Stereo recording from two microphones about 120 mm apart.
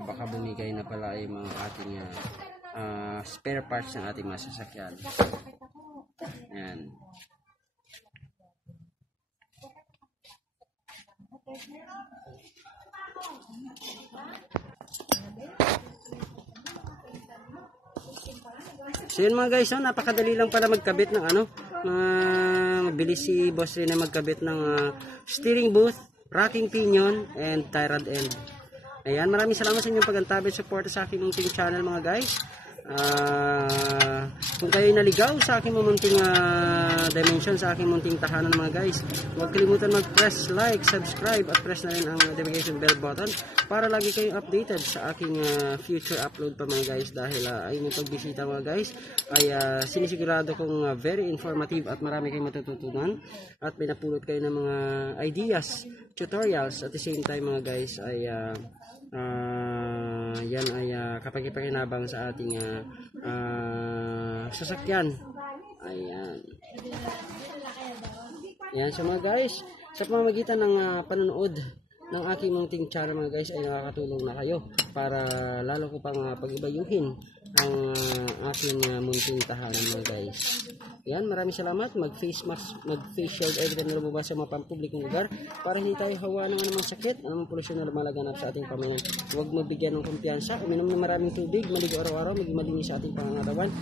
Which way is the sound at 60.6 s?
25° left (ahead or behind).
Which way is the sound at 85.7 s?
55° left (ahead or behind).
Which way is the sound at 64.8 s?
25° left (ahead or behind).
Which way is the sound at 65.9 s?
40° left (ahead or behind).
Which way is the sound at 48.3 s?
20° left (ahead or behind).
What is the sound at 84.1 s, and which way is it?
Speech, 50° left (ahead or behind).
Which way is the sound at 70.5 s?
55° left (ahead or behind).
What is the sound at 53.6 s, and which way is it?
A man's voice, 20° left (ahead or behind).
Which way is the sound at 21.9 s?
20° left (ahead or behind).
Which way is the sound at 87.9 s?
60° left (ahead or behind).